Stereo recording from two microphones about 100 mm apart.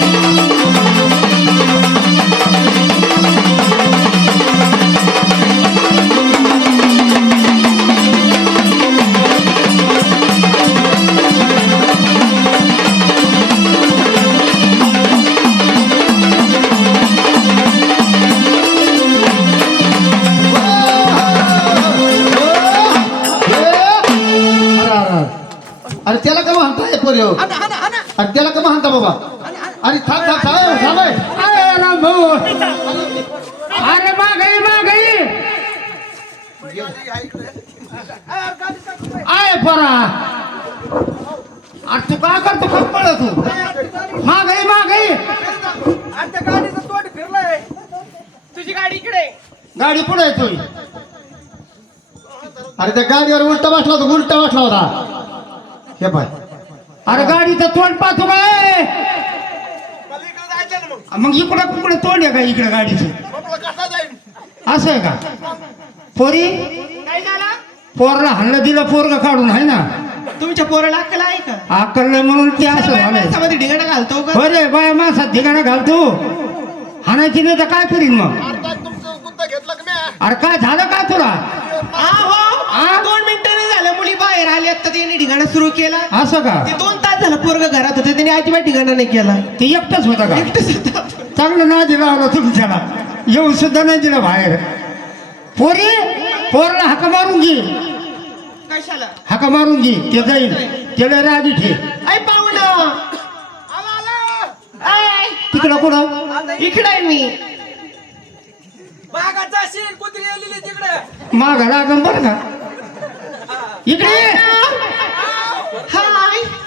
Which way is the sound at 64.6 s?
35° left (ahead or behind).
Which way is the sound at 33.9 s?
40° left (ahead or behind).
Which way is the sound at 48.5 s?
15° right (ahead or behind).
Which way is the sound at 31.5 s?
35° left (ahead or behind).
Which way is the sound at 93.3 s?
35° left (ahead or behind).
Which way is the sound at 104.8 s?
35° left (ahead or behind).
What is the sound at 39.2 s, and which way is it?
A man's voice, 35° left (ahead or behind).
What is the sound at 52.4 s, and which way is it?
A man's voice, 40° left (ahead or behind).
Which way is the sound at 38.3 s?
20° left (ahead or behind).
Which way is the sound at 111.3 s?
40° left (ahead or behind).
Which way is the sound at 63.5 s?
10° left (ahead or behind).